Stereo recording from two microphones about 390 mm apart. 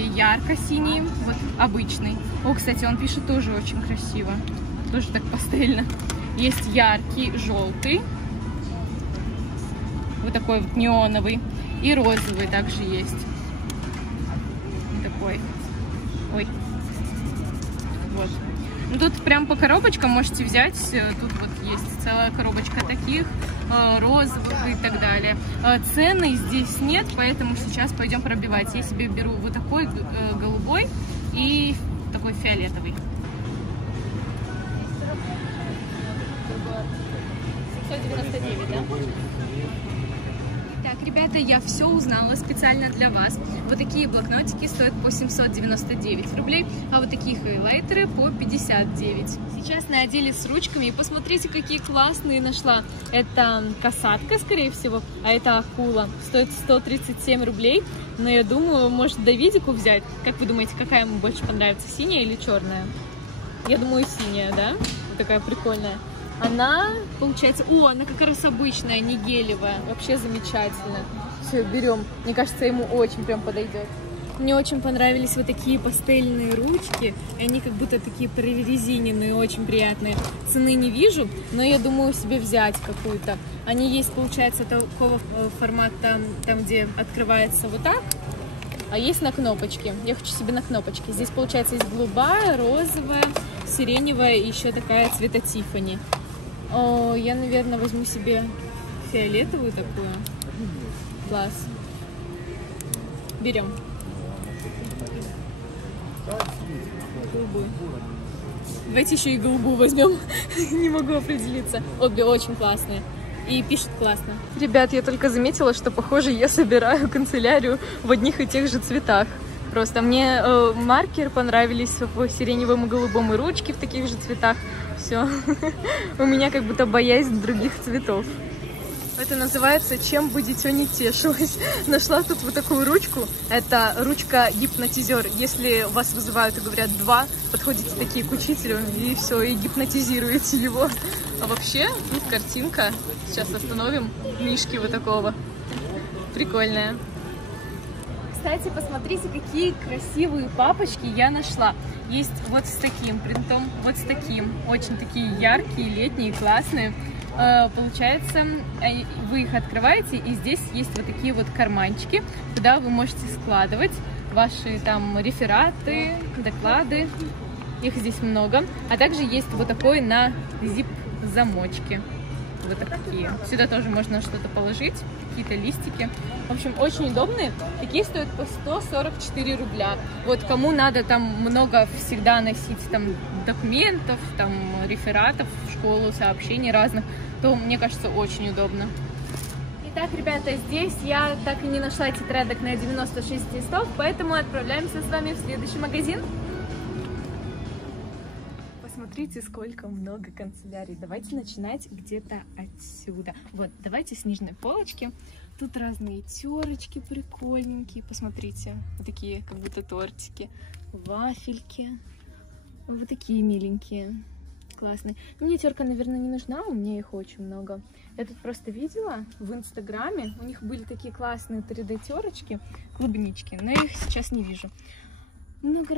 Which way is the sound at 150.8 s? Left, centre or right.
Right.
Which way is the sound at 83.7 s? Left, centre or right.
Centre.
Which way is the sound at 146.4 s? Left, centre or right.
Centre.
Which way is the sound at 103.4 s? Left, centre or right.
Centre.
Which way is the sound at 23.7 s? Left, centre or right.
Right.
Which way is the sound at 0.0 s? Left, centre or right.
Right.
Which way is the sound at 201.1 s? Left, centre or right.
Centre.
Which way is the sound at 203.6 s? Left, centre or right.
Centre.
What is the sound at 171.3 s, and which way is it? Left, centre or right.
Speech, right.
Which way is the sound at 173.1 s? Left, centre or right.
Right.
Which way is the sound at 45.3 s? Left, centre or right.
Right.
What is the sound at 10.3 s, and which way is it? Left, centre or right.
Speech, centre.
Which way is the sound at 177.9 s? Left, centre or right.
Centre.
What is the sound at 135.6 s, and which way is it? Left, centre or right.
Speech, centre.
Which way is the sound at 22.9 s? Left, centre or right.
Right.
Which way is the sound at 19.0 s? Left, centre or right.
Right.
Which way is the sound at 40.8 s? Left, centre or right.
Right.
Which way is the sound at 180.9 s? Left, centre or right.
Right.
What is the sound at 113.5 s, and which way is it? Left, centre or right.
Speech, centre.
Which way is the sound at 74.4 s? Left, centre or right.
Centre.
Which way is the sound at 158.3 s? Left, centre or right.
Right.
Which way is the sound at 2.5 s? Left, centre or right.
Right.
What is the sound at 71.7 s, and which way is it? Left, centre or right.
Speech, centre.